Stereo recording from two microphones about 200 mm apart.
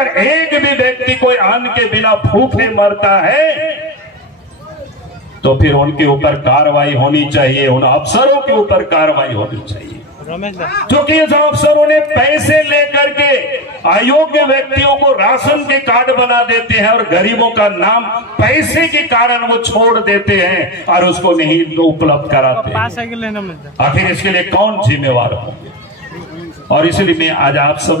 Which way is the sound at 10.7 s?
60° left (ahead or behind).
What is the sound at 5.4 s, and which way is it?
A man's voice, 60° left (ahead or behind).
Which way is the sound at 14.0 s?
55° left (ahead or behind).